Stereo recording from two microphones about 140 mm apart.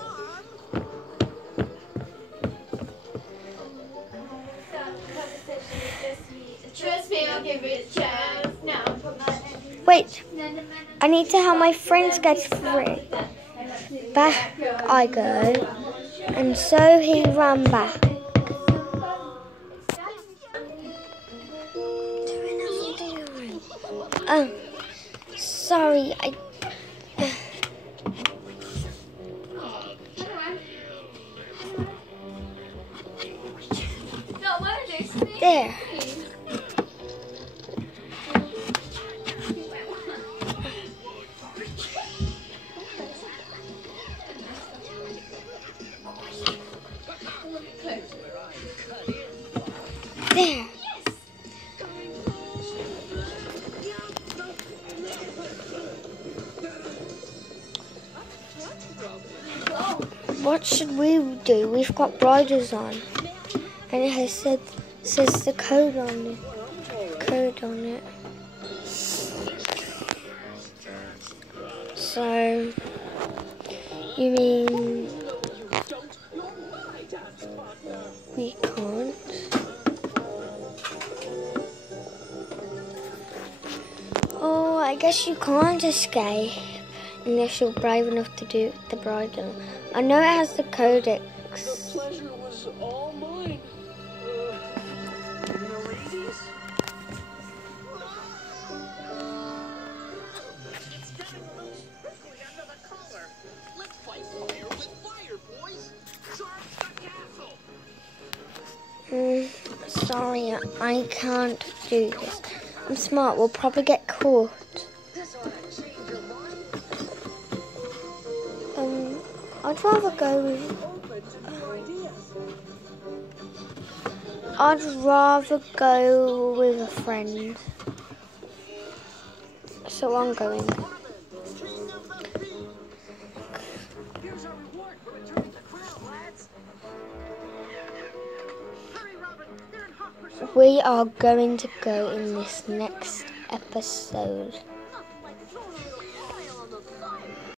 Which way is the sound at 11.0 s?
10° right (ahead or behind).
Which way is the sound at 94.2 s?
20° right (ahead or behind).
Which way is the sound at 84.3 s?
5° right (ahead or behind).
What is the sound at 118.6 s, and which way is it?
Music, 20° right (ahead or behind).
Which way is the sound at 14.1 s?
10° right (ahead or behind).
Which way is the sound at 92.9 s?
25° right (ahead or behind).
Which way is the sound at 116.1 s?
25° right (ahead or behind).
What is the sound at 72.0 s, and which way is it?
Speech, 5° right (ahead or behind).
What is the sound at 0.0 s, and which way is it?
Vehicle, 20° left (ahead or behind).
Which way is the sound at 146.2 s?
5° right (ahead or behind).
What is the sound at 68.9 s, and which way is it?
Music, 20° right (ahead or behind).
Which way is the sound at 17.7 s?
15° right (ahead or behind).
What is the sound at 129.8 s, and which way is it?
Speech, 10° right (ahead or behind).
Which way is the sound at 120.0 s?
15° right (ahead or behind).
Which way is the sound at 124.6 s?
10° right (ahead or behind).